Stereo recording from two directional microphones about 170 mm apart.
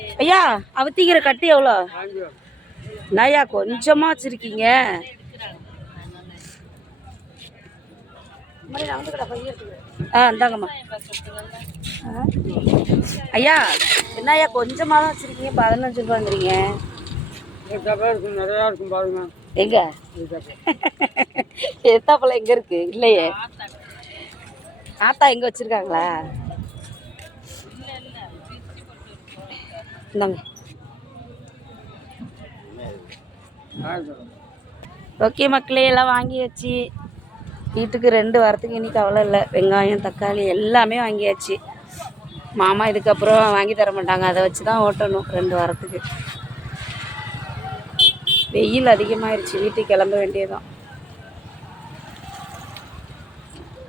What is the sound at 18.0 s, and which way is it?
Speech, 40° left (ahead or behind).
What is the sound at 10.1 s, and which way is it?
A man's voice, 10° right (ahead or behind).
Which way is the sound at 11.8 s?
90° right.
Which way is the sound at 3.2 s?
5° left (ahead or behind).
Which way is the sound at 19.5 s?
30° left (ahead or behind).